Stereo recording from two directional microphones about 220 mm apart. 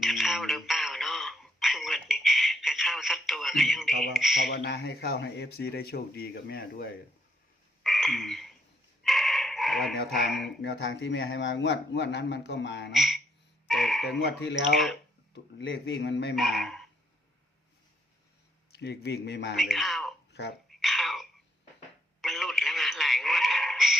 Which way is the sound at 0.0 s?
Centre (ahead or behind).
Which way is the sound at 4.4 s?
50° left (ahead or behind).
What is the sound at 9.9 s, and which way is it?
Speech, 50° left (ahead or behind).